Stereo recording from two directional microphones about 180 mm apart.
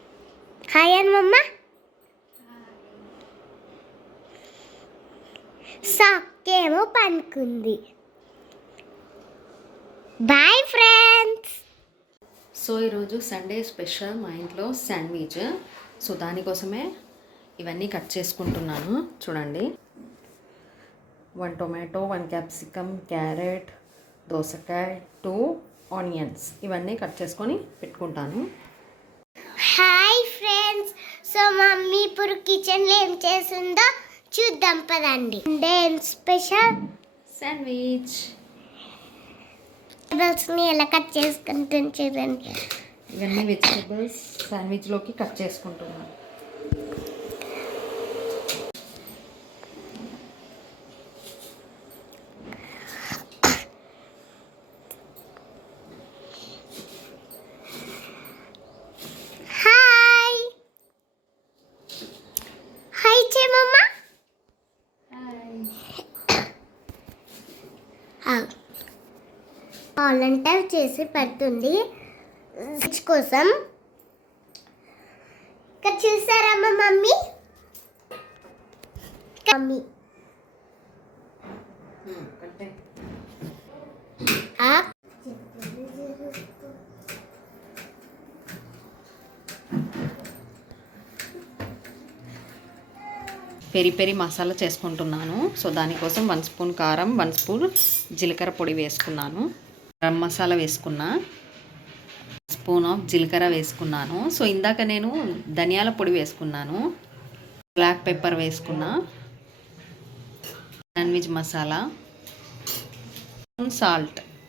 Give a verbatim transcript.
Hi అని మమ్మ. సాకేమో పనుకుంది. Bye friends. So ఈరోజు సండే స్పెషల్ మా ఇంట్లో శాండ్విచ్. సో దానికోసమే ఇవన్నీ కట్ చేసుకుంటున్నాను. చూడండి, one tomato, one capsicum, carrot, దోసకాయ, టూ ఆనియన్స్ ఇవన్నీ కట్ చేసుకొని పెట్టుకుంటాను. Hi friends. సో మమ్మీ ఇప్పుడు కిచెన్లో ఏం చేసిందో చూద్దాం పదండి. Sunday special sandwich. వెజిటబుల్స్ని ఎలా కట్ చేసుకుంటాను చూడండి. ఇవన్నీ వెజిటబుల్స్ శాండ్విచ్లోకి కట్ చేసుకుంటున్నాను. హాయ్ హాయ్ చే మమ్మ. హాయ్. వాలంటీర్ చేసి పెడుతుంది కోసం. ఇక్కడ చూసారా మా mummy mummy peri peri masala చేసుకుంటున్నాను. సో దానికోసం వన్ స్పూన్ కారం, వన్ స్పూన్ జీలకర్ర పొడి వేసుకున్నాను. గరం మసాలా వేసుకున్నా, స్పూన్ ఆఫ్ జీలకర్ర వేసుకున్నాను. సో ఇందాక నేను ధనియాల పొడి వేసుకున్నాను, బ్లాక్ పెప్పర్ వేసుకున్నా, శాండ్విచ్ మసాలా, సాల్ట్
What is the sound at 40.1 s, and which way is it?
A child's voice, 5° left (ahead or behind).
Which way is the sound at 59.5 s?
5° left (ahead or behind).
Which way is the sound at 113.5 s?
5° right (ahead or behind).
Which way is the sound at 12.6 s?
5° right (ahead or behind).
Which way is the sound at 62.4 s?
Centre (ahead or behind).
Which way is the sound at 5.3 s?
10° left (ahead or behind).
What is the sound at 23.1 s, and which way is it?
A child's voice, centre (ahead or behind).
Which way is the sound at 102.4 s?
Centre (ahead or behind).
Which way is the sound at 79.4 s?
5° left (ahead or behind).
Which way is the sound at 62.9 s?
5° left (ahead or behind).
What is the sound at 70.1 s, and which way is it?
A child's voice, 15° left (ahead or behind).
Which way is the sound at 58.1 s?
10° left (ahead or behind).